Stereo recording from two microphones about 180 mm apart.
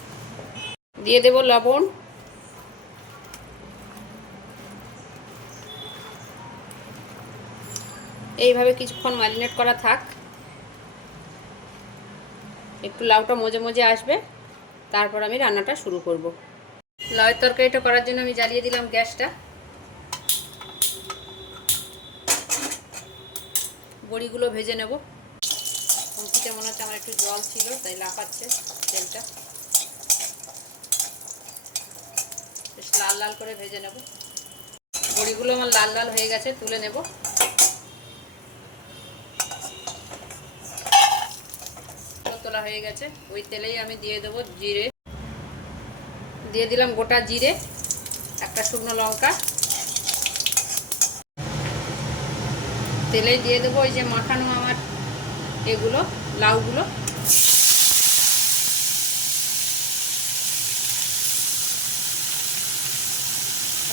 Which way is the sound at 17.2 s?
60° left (ahead or behind).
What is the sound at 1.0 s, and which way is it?
A woman's voice, 40° left (ahead or behind).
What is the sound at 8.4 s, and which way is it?
A woman's voice, 40° left (ahead or behind).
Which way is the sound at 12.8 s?
35° left (ahead or behind).